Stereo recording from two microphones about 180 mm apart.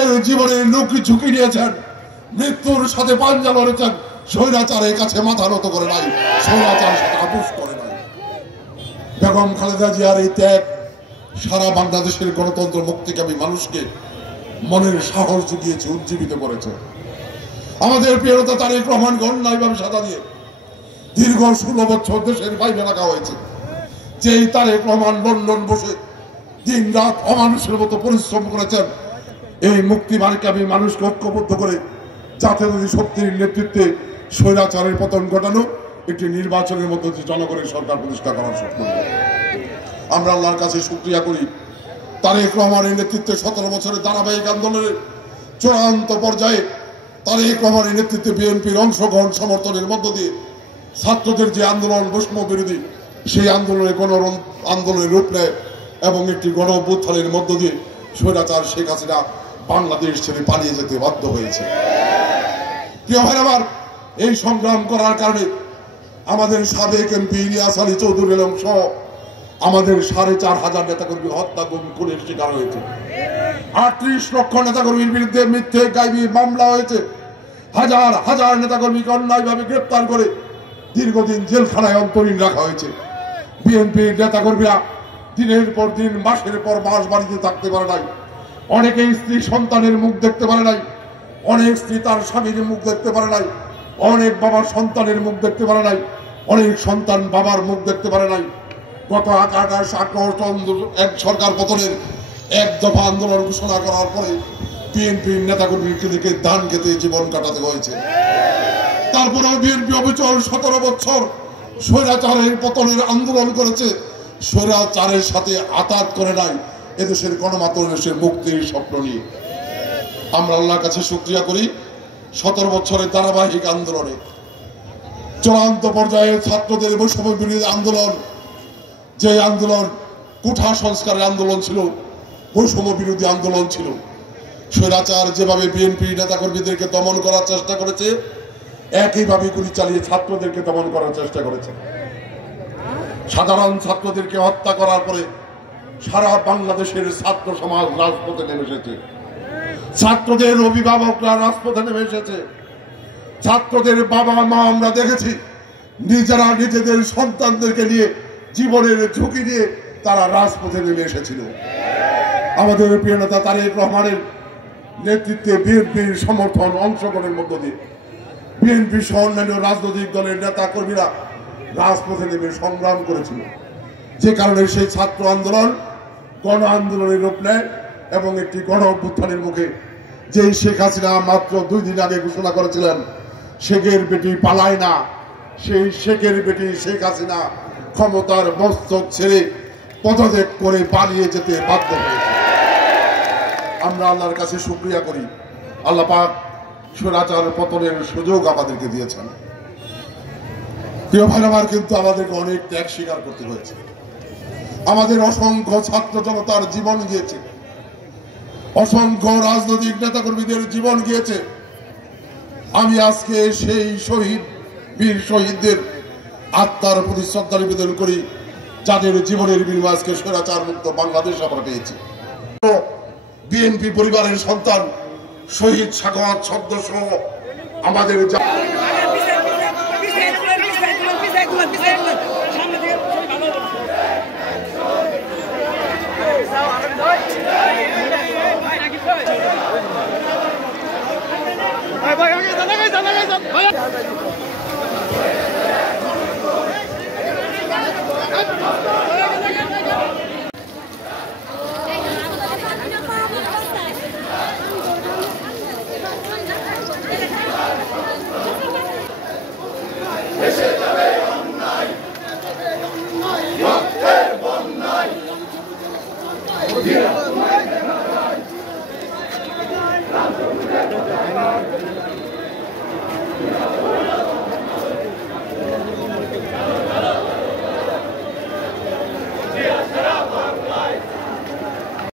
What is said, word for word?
জীবনের ঝুঁকি ঝুঁকি নিয়েছেন, মৃত্যুর সাথে পাঞ্জা লড়েছেন, স্বৈরাচারের কাছে মাথা নত করে নাই, স্বৈরাচারের সাথে আপোষ করে নাই। বেগম খালেদা জিয়ার এই ত্যাগ সারা বাংলাদেশের গণতন্ত্র মুক্তিকামী মানুষকে মনের সাহস জুগিয়েছে, উজ্জীবিত করেছে। আমাদের প্রিয় নেতা তারেক রহমানকে অন্যায়ভাবে সাজা দিয়ে দীর্ঘ ষোলো বছর দেশের বাইরে রাখা হয়েছে। যেই তারেক রহমান লন্ডন বসে দিন রাত অমানুষের মতো পরিশ্রম করেছেন এই মুক্তি বাণিকামী মানুষকে ঐক্যবদ্ধ করে জাতীয়তাবাদী শক্তির নেতৃত্বে স্বৈরাচারের পতন ঘটানো, একটি নির্বাচনের মধ্য দিয়ে জনগণের সরকার প্রতিষ্ঠা করার স্বপ্ন। আমরা আল্লাহর কাছে শুকরিয়া করি, তারেক রহমানের নেতৃত্বে সতেরো বছরের ধারাবাহিক আন্দোলনের চূড়ান্ত পর্যায়ে তারেক রহমানের নেতৃত্বে বিএনপির অংশগ্রহণ সমর্থনের মধ্য দিয়ে ছাত্রদের যে আন্দোলন বৈষম্য বিরোধী, সেই আন্দোলনে গণ আন্দোলনের রূপ নেয় এবং একটি গণ অভ্যুত্থানের মধ্য দিয়ে স্বৈরাচার শেখ হাসিনা বাংলাদেশ ছেড়ে পালিয়ে যেতে বাধ্য হয়েছে। প্রিয় ভাই আমার, এই সংগ্রাম করার কারণে আমাদের সাবেক এমপি ইলিয়াস আলী চৌধুরী সহ আমাদের সাড়ে চার হাজার নেতাকর্মী হত্যা খুনের শিকার হয়েছে। আটত্রিশ লক্ষ নেতাকর্মীর বিরুদ্ধে মিথ্যে গাইবি মামলা হয়েছে। হাজার হাজার নেতাকর্মীকে অন্যায়ভাবে গ্রেপ্তার করে দীর্ঘদিন জেলখানায় অন্তরীণ রাখা হয়েছে। বিএনপির নেতাকর্মীরা দিনের পর দিন, মাসের পর মাস বাড়িতে থাকতে পারে নাই। অনেকে স্ত্রী সন্তানের মুখ দেখতে পারে নাই, অনেক স্ত্রী তার স্বামীর মুখ দেখতে পারে নাই, অনেক বাবার সন্তানের মুখ দেখতে পারে নাই, অনেক সন্তান বাবার মুখ দেখতে পারে নাই। গত আঠাশ এক সরকার পতনের এক দফা আন্দোলন ঘোষণা করার পরে বিএনপির নেতাকর্মীকে ধান খেতে জীবন কাটাতে হয়েছে। তারপরেও বিএনপি অবিচল সতেরো বছর স্বৈরাচারের পতনের আন্দোলন করেছে, স্বৈরাচারের সাথে আতাত করে নাই এদেশের গণমানুষের মুক্তির স্বপ্ন নিয়ে। আমরা আল্লাহর কাছে শুকরিয়া করি, সতেরো বছরের ধারাবাহিক আন্দোলনে চূড়ান্ত পর্যায়ে ছাত্রদের বৈষম্য বিরোধী আন্দোলন, যে আন্দোলন কোঠা সংস্কারের আন্দোলন ছিল, বৈষম্য বিরোধী আন্দোলন ছিল। স্বৈরাচার যেভাবে বিএনপি নেতাকর্মীদেরকে দমন করার চেষ্টা করেছে, একইভাবে গুলি চালিয়ে ছাত্রদেরকে দমন করার চেষ্টা করেছে। সাধারণ ছাত্রদেরকে হত্যা করার পরে সারা বাংলাদেশের ছাত্র সমাজ রাজপথে নেমে এসেছে। ছাত্রদের অভিভাবকরা রাজপথে নেমে এসেছে। ছাত্রদের বাবা মা আমরা দেখেছি নিজেরা নিজেদের সন্তানদেরকে নিয়ে জীবনের ঝুঁকি নিয়ে তারা রাজপথে নেমে এসেছিল। আমাদের প্রিয় নেতা তারেক রহমানের নেতৃত্বে বিএনপির সমর্থন অংশগ্রহণের মধ্য দিয়ে বিএনপি সহ অন্যান্য রাজনৈতিক দলের নেতা কর্মীরা রাজপথে নেমে সংগ্রাম করেছিল, যে কারণে সেই ছাত্র আন্দোলন গণ আন্দোলনের রূপ নেয় এবং একটি গণ অভ্যুত্থানের মুখে যে শেখ হাসিনা মাত্র দুই দিন আগে ঘোষণা করেছিলেন শেখের বেটি পালায় না, সেই শেখের বেটি শেখ হাসিনা ক্ষমতার মস্তক ছেড়ে পদত্যাগ করে পালিয়ে যেতে বাধ্য হয়েছে। আমরা আল্লাহর কাছে শুকরিয়া করি, আল্লাহ পাক স্বৈরাচার পতনের সুযোগ আমাদেরকে দিয়েছেন। প্রিয় ভাই আমার, কিন্তু আমাদেরকে অনেক ত্যাগ স্বীকার করতে হয়েছে। আমাদের অসংখ্য ছাত্র জনতার জীবন গিয়েছে, অসংখ্য রাজনৈতিক নেতাকর্মীদের জীবন গিয়েছে। আমি আজকে সেই শহীদ বীর শহীদদের আত্মার প্রতি শ্রদ্ধা নিবেদন করি, যাদের জীবনের বিনিময়ে আজকে স্বৈরাচার মুক্ত বাংলাদেশ আমরা পেয়েছি। বিএনপি পরিবারের সন্তান শহীদ সাখাওয়াত সদ্য সহ আমাদের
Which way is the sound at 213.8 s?
45° left (ahead or behind).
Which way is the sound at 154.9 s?
45° left (ahead or behind).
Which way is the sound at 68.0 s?
45° left (ahead or behind).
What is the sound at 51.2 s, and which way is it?
A man's voice, 45° left (ahead or behind).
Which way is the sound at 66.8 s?
90° left.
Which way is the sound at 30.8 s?
45° left (ahead or behind).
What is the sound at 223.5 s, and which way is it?
A man's voice, 65° left (ahead or behind).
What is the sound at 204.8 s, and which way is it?
A man's voice, 45° left (ahead or behind).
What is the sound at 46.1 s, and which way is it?
A man's voice, 45° left (ahead or behind).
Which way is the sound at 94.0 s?
45° left (ahead or behind).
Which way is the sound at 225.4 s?
35° left (ahead or behind).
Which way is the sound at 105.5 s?
45° left (ahead or behind).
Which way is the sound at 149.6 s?
45° left (ahead or behind).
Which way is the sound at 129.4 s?
45° left (ahead or behind).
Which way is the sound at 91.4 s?
45° left (ahead or behind).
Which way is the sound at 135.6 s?
25° right (ahead or behind).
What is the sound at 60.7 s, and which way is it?
A man's voice, 90° left.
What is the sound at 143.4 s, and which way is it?
Speech, 25° right (ahead or behind).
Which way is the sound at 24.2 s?
90° left.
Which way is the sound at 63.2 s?
45° left (ahead or behind).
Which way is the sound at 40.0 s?
45° left (ahead or behind).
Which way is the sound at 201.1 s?
45° left (ahead or behind).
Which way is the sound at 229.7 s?
65° left (ahead or behind).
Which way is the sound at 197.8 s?
45° left (ahead or behind).